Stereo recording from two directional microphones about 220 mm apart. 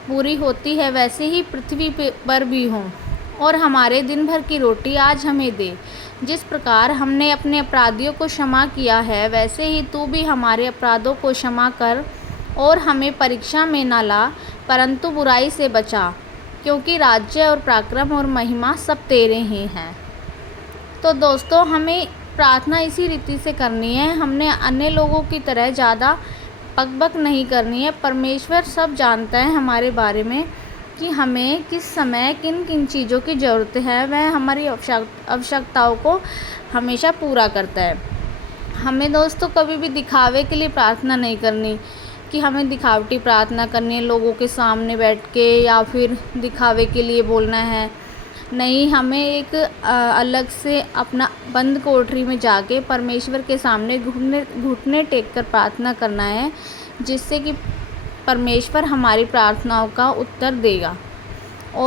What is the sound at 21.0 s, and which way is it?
A woman's voice, 20° left (ahead or behind).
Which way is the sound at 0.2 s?
20° left (ahead or behind).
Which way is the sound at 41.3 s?
20° left (ahead or behind).